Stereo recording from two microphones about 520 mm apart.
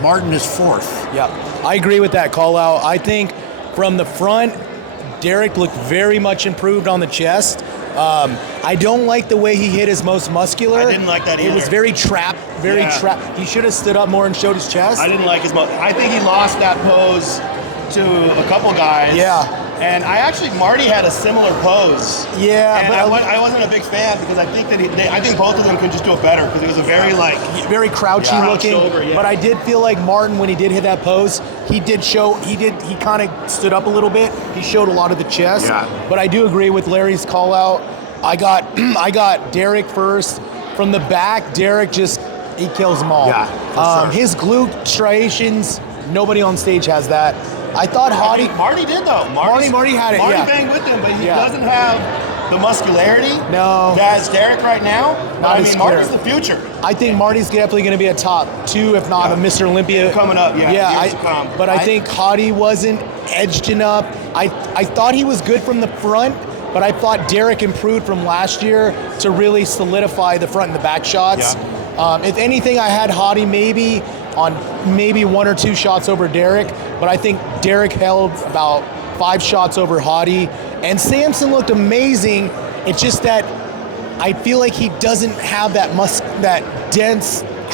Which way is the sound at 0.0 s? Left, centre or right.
Left.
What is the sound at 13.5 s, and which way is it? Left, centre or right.
Speech, right.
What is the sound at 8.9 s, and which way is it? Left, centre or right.
Speech, right.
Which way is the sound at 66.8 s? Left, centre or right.
Right.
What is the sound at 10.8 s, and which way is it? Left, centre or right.
A man's voice, left.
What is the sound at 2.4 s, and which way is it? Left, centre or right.
Speech, right.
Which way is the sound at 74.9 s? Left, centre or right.
Right.